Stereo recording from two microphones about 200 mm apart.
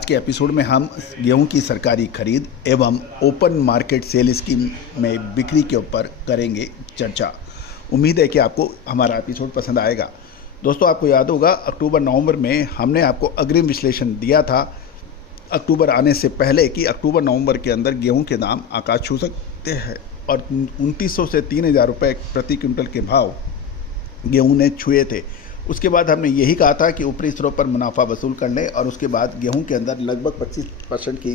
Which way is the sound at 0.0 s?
60° left (ahead or behind).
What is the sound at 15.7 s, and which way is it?
Speech, 50° left (ahead or behind).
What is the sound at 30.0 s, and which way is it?
A man's voice, 20° left (ahead or behind).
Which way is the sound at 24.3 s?
50° left (ahead or behind).